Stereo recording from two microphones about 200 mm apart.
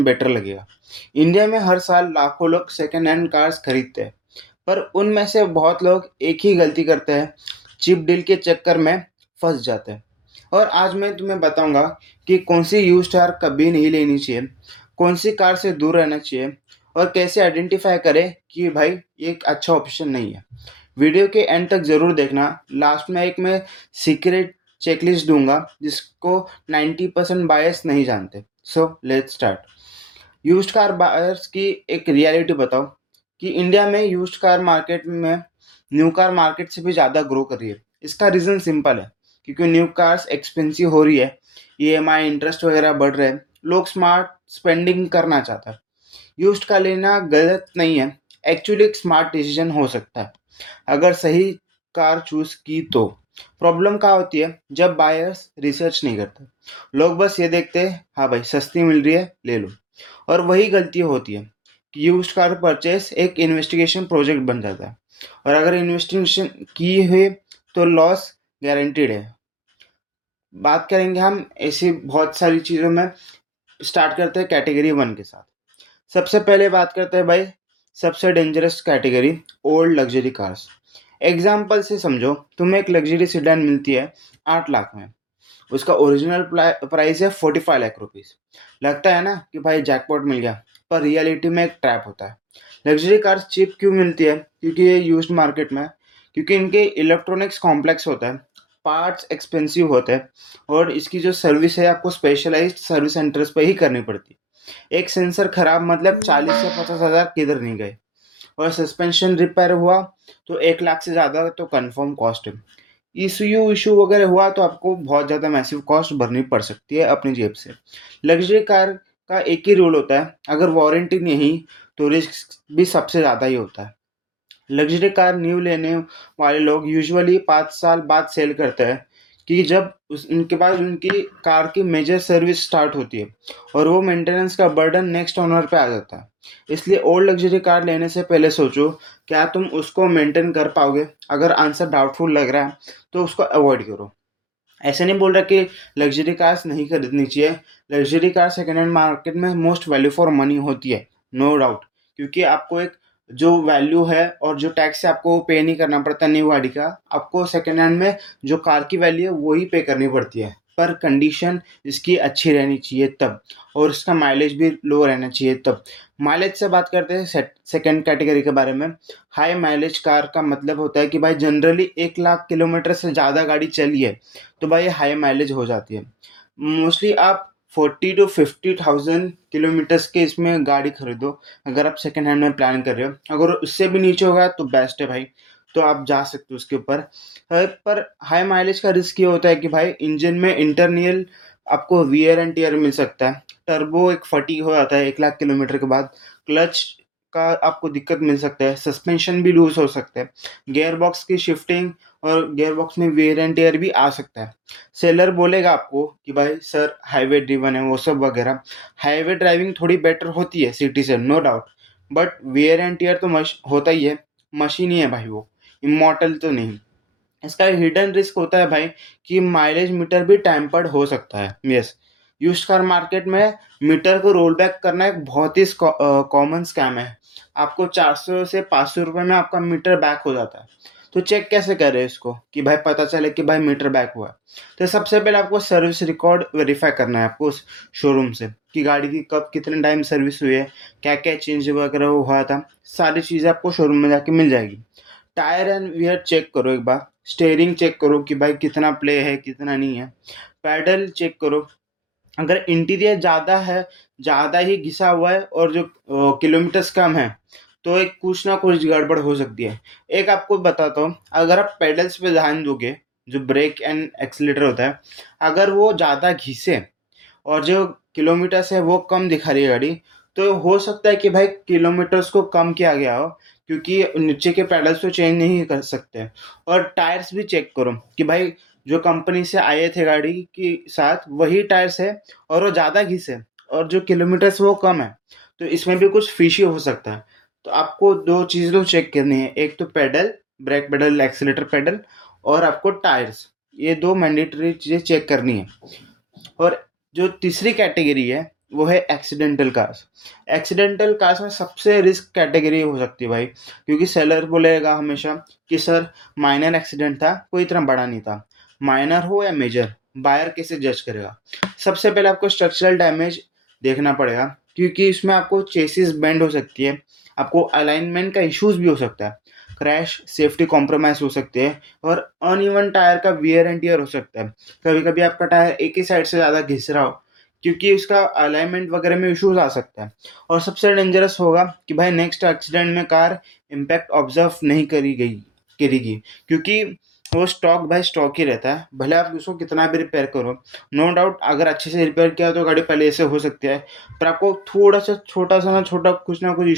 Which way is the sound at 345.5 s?
55° right (ahead or behind).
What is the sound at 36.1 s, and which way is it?
Speech, 60° right (ahead or behind).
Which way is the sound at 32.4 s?
30° right (ahead or behind).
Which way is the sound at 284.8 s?
55° right (ahead or behind).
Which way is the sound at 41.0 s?
60° right (ahead or behind).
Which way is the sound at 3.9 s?
25° right (ahead or behind).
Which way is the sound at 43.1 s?
30° right (ahead or behind).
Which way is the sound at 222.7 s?
25° right (ahead or behind).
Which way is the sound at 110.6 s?
65° right (ahead or behind).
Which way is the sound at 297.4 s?
65° right (ahead or behind).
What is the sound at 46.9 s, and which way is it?
Speech, 30° right (ahead or behind).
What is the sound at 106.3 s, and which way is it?
Speech, 70° right (ahead or behind).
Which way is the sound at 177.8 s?
65° right (ahead or behind).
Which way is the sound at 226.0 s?
25° right (ahead or behind).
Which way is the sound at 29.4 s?
25° right (ahead or behind).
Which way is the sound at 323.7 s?
60° right (ahead or behind).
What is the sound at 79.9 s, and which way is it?
Speech, 30° right (ahead or behind).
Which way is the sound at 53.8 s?
55° right (ahead or behind).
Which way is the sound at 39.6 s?
25° right (ahead or behind).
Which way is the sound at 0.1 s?
25° right (ahead or behind).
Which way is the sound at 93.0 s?
60° right (ahead or behind).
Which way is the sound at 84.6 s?
25° right (ahead or behind).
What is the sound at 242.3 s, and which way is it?
Speech, 65° right (ahead or behind).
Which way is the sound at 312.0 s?
65° right (ahead or behind).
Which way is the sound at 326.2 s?
35° right (ahead or behind).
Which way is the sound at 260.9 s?
25° right (ahead or behind).